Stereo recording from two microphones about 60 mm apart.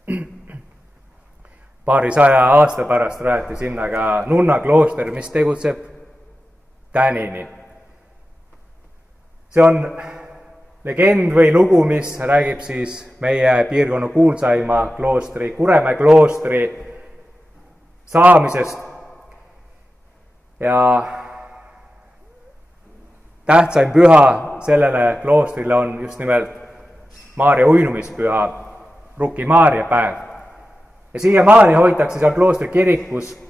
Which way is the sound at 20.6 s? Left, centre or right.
Right.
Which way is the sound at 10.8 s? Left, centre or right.
Right.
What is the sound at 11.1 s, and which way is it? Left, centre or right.
Speech, right.